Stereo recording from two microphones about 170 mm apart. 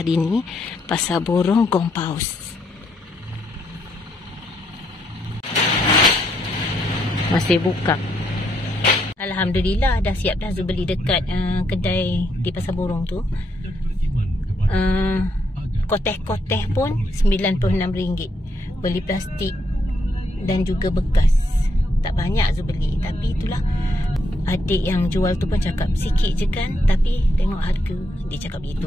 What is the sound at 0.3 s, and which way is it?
Speech, 5° left (ahead or behind).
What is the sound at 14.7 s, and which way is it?
Speech, 10° left (ahead or behind).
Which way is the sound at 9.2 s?
10° left (ahead or behind).